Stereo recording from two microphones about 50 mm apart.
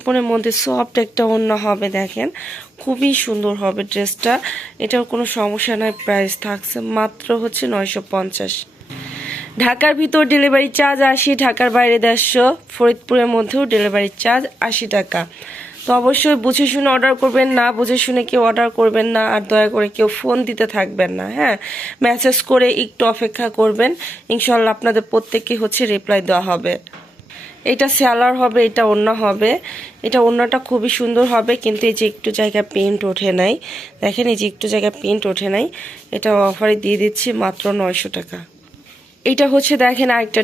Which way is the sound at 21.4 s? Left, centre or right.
Centre.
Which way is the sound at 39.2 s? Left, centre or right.
Centre.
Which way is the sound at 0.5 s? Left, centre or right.
Left.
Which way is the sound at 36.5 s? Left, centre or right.
Centre.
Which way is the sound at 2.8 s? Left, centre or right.
Left.